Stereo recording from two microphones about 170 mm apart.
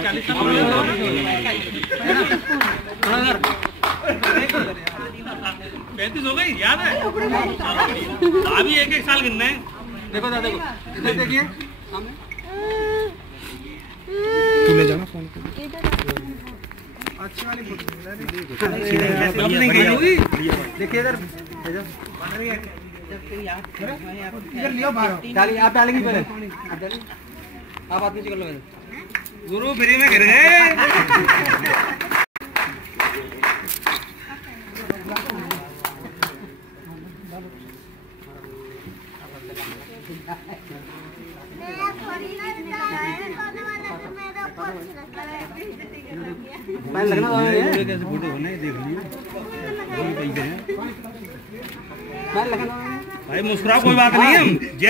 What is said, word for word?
पैंतीस हो गई, याद है? अभी एक एक साल गिनना है। देखो दादा देखो, देखिए तू ले जाना फोन को। अच्छी वाली फोटो देखिए इधर इधर लियो बाहर। आप डालेंगे पहले, आप आदमी कर लो। गुरु फ्री में कर रहे लगना कैसे फोटो होना है, देख लियो भाई। मुस्कुराओ, कोई बात नहीं है।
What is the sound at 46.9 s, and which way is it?
Speech, 20° left (ahead or behind).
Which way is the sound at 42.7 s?
5° right (ahead or behind).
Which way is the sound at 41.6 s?
Centre (ahead or behind).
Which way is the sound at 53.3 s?
60° left (ahead or behind).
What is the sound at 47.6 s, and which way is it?
Speech, 55° left (ahead or behind).